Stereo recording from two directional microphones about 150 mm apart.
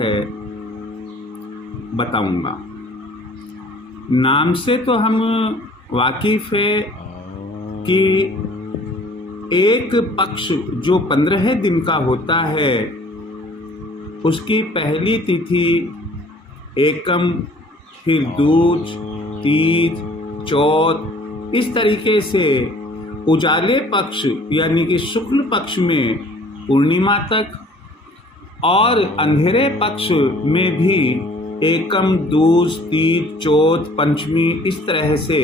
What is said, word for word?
बताऊंगा। नाम से तो हम वाकिफ है कि एक पक्ष जो पंद्रह दिन का होता है उसकी पहली तिथि एकम, फिर दूज, तीज, चौथ, इस तरीके से उजाले पक्ष यानी कि शुक्ल पक्ष में पूर्णिमा तक और अंधेरे पक्ष में भी एकम, दूज, तीज, चौथ, पंचमी, इस तरह से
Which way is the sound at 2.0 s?
35° left (ahead or behind).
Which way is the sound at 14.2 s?
35° left (ahead or behind).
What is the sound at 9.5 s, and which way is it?
A man's voice, 30° left (ahead or behind).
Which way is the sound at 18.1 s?
35° left (ahead or behind).